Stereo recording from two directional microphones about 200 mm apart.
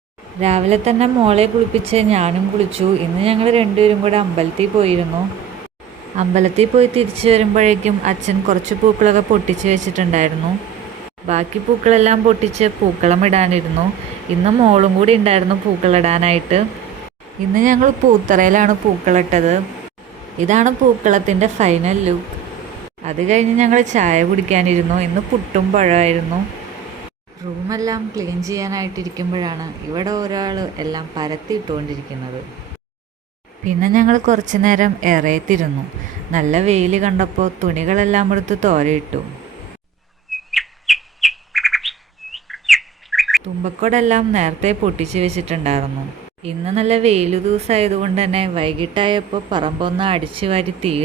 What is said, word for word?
രാവിലെ തന്നെ മോളെ കുളിപ്പിച്ച് ഞാനും കുളിച്ചു. ഇന്ന് ഞങ്ങൾ രണ്ടുപേരും കൂടെ അമ്പലത്തിൽ പോയിരുന്നു. അമ്പലത്തിൽ പോയി തിരിച്ചു വരുമ്പോഴേക്കും അച്ഛൻ കുറച്ച് പൂക്കളൊക്കെ പൊട്ടിച്ച് വെച്ചിട്ടുണ്ടായിരുന്നു. ബാക്കി പൂക്കളെല്ലാം പൊട്ടിച്ച് പൂക്കളം ഇടാനിരുന്നു. ഇന്ന് മോളും കൂടി ഉണ്ടായിരുന്നു പൂക്കളിടാനായിട്ട്. ഇന്ന് ഞങ്ങൾ പൂത്തറയിലാണ് പൂക്കളിട്ടത്. ഇതാണ് പൂക്കളത്തിൻ്റെ ഫൈനൽ ലുക്ക്. അത് കഴിഞ്ഞ് ഞങ്ങൾ ചായ കുടിക്കാനിരുന്നു. ഇന്ന് പുട്ടും പഴമായിരുന്നു. റൂമെല്ലാം ക്ലീൻ ചെയ്യാനായിട്ടിരിക്കുമ്പോഴാണ് ഇവിടെ ഒരാൾ എല്ലാം പരത്തിയിട്ടുകൊണ്ടിരിക്കുന്നത്. പിന്നെ ഞങ്ങൾ കുറച്ച് നേരം ഇറയത്തിരുന്നു. നല്ല വെയിൽ കണ്ടപ്പോൾ തുണികളെല്ലാം എടുത്ത് തോരയിട്ടു. തുമ്പക്കോടെല്ലാം നേരത്തെ പൊട്ടിച്ച് വെച്ചിട്ടുണ്ടായിരുന്നു. ഇന്ന് നല്ല വെയിൽ ദിവസമായതുകൊണ്ട് തന്നെ വൈകിട്ടായപ്പോൾ പറമ്പൊന്ന് അടിച്ചു വാരി തീ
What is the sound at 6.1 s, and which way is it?
Speech, 35° right (ahead or behind).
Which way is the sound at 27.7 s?
15° right (ahead or behind).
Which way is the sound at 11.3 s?
35° right (ahead or behind).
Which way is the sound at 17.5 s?
40° right (ahead or behind).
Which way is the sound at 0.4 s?
35° right (ahead or behind).